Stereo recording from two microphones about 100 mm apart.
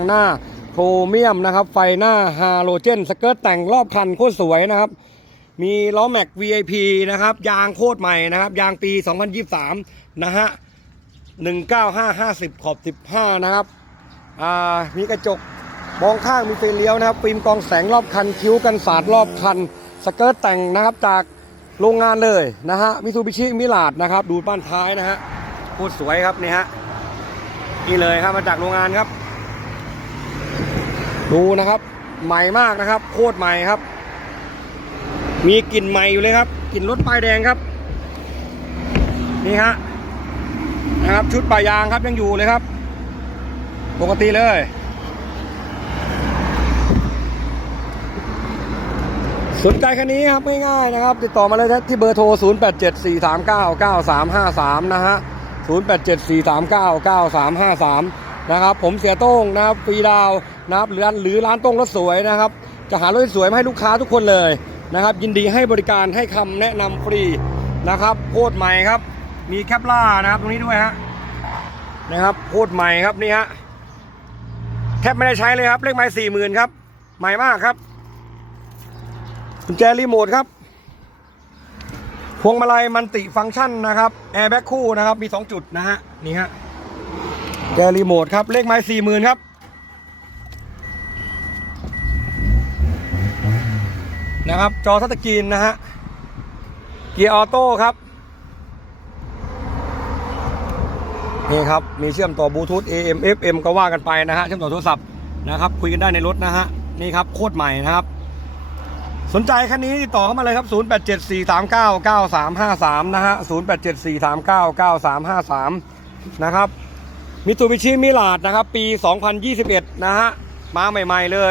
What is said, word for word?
หน้าโครเมียมนะครับไฟหน้าฮาโลเจนสเกิร์ตแต่งรอบคันโคตรสวยนะครับมีล้อแม็ก วี ไอ พี นะครับยางโคตรใหม่นะครับยางปีสองพันยี่สิบสามนะฮะหนึ่งเก้าห้า ห้าสิบขอบสิบห้านะครับอ่ามีกระจกมองข้างมีไฟเลี้ยวนะครับฟิล์มกรองแสงรอบคันคิ้วกันสาดรอบคันสเกิร์ตแต่งนะครับจากโรงงานเลยนะฮะมิซูบิชิมิลาดนะครับดูบ้านท้ายนะฮะโคตรสวยครับนี่ฮะนี่เลยครับมาจากโรงงานครับดูนะครับใหม่มากนะครับโคตรใหม่ครับมีกลิ่นใหม่อยู่เลยครับกลิ่นรถป้ายแดงครับนี่ฮะนะครับชุดปลายยางครับยังอยู่เลยครับปกติเลยสนใจคันนี้ครับง่ายๆนะครับติดต่อมาเลยที่เบอร์โทรศูนย์ แปด เจ็ด สี่ สาม เก้า เก้า สาม ห้า สามนะฮะศูนย์ แปด เจ็ด สี่ สาม เก้า เก้า สาม ห้า สามนะครับผมเสียโต้งนะครับฟรีดาวนะครับหรือร้านหรือร้านโต้งรถสวยนะครับจะหารถสวยมาให้ลูกค้าทุกคนเลยนะครับยินดีให้บริการให้คำแนะนำฟรีนะครับโคตรใหม่ครับมีแคปล่านะครับตรงนี้ด้วยฮะนะครับโคตรใหม่ครับนี่ฮะแทบไม่ได้ใช้เลยครับเลขไม้สี่หมื่นครับใหม่มากครับกุญแจรีโมทครับพวงมาลัยมันติฟังก์ชันนะครับแอร์แบ็คคู่นะครับมีสองจุดนะฮะนี่ฮะแกรีโมทครับเลขไม้สี่หมื่นครับนะครับจอทัชสกรีนนะฮะเกียร์ออโต้ครับนี่ครับมีเชื่อมต่อบลูทูธ เอ เอ็ม เอฟ เอ็ม ก็ว่ากันไปนะฮะเชื่อมต่อโทรศัพท์นะครับคุยกันได้ในรถนะฮะนี่ครับโคตรใหม่นะครับสนใจคันนี้ติดต่อเข้ามาเลยครับศูนย์ แปด เจ็ด สี่ สาม เก้า เก้า สาม ห้า สามนะฮะศูนย์ แปด เจ็ด สี่ สาม เก้า เก้า สาม ห้า สามนะครับมิตซูบิชิมิลาดนะครับปีสองพันยี่สิบเอ็ดนะฮะมาใหม่ๆเลย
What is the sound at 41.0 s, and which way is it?
Speech, 5° right (ahead or behind).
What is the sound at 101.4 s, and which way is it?
Speech, 35° left (ahead or behind).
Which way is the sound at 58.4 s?
55° left (ahead or behind).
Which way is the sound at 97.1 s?
20° left (ahead or behind).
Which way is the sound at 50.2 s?
75° left (ahead or behind).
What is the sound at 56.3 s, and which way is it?
Speech, 70° left (ahead or behind).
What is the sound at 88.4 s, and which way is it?
A man's voice, 15° right (ahead or behind).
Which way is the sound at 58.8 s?
90° left.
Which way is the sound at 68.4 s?
45° left (ahead or behind).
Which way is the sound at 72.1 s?
50° left (ahead or behind).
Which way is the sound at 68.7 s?
35° left (ahead or behind).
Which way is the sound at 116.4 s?
15° left (ahead or behind).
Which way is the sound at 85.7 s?
30° right (ahead or behind).